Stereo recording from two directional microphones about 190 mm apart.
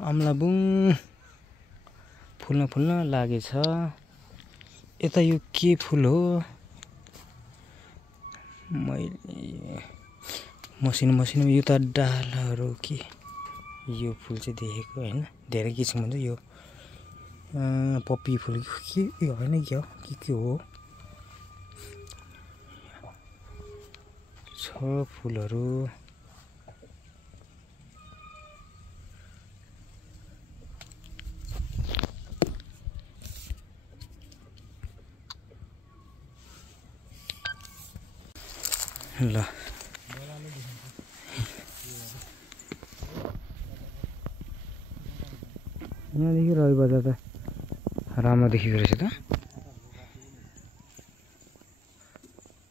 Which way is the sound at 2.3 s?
5° left (ahead or behind).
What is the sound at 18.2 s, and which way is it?
Speech, 20° left (ahead or behind).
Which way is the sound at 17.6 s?
20° left (ahead or behind).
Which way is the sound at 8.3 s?
5° left (ahead or behind).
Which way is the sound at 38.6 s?
5° left (ahead or behind).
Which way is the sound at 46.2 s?
5° left (ahead or behind).